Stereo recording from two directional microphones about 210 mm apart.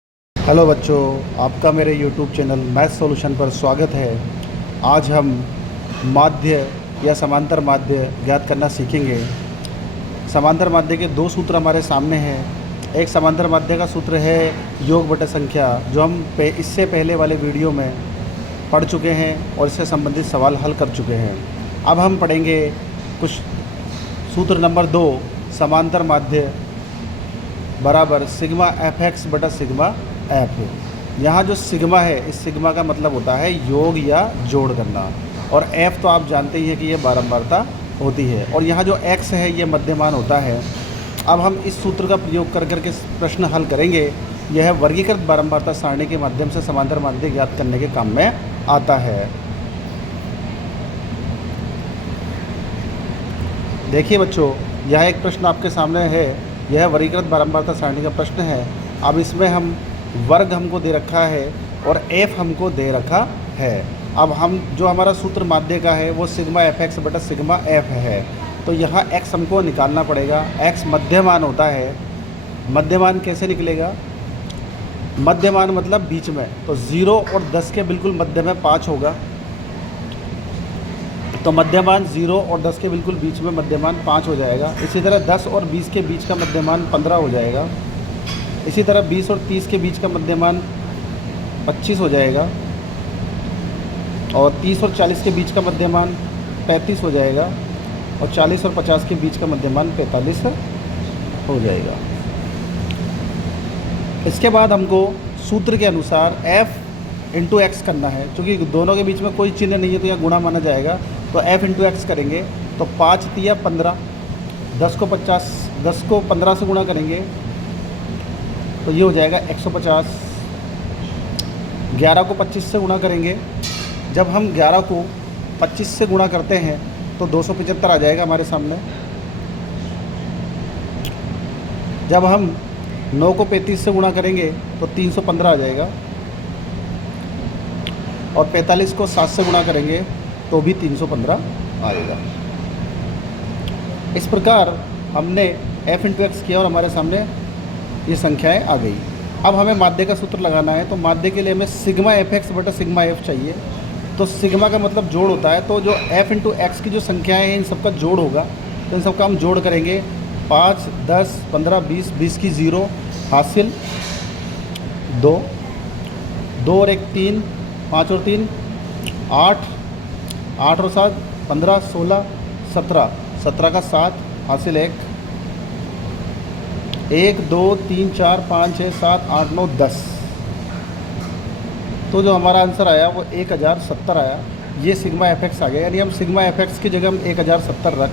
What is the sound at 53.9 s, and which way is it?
A man's voice, 35° left (ahead or behind).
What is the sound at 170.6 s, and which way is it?
Speech, 35° left (ahead or behind).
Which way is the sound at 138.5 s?
40° left (ahead or behind).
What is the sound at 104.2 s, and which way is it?
Speech, 35° left (ahead or behind).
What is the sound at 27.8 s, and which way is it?
A man's voice, 35° left (ahead or behind).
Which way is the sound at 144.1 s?
35° left (ahead or behind).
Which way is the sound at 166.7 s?
35° left (ahead or behind).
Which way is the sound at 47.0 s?
30° left (ahead or behind).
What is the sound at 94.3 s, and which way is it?
Speech, 35° left (ahead or behind).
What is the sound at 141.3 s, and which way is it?
A man's voice, 35° left (ahead or behind).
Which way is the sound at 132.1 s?
35° left (ahead or behind).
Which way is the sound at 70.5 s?
35° left (ahead or behind).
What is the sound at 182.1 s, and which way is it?
Speech, 35° left (ahead or behind).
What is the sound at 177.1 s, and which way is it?
Speech, 40° left (ahead or behind).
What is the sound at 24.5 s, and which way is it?
A man's voice, 35° left (ahead or behind).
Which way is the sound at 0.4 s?
40° left (ahead or behind).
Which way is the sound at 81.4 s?
30° left (ahead or behind).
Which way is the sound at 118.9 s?
30° left (ahead or behind).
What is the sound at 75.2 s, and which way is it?
Speech, 35° left (ahead or behind).